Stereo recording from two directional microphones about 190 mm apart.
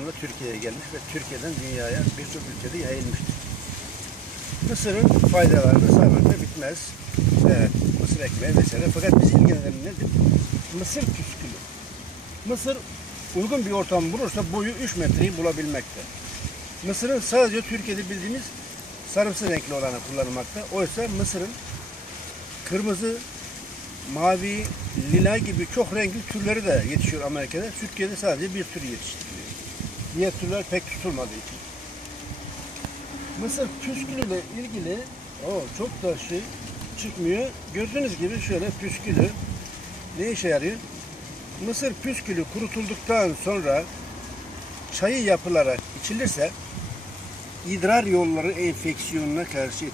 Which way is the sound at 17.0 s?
Centre (ahead or behind).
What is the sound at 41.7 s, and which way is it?
Speech, centre (ahead or behind).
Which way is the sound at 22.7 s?
Centre (ahead or behind).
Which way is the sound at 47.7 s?
Centre (ahead or behind).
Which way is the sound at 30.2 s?
Centre (ahead or behind).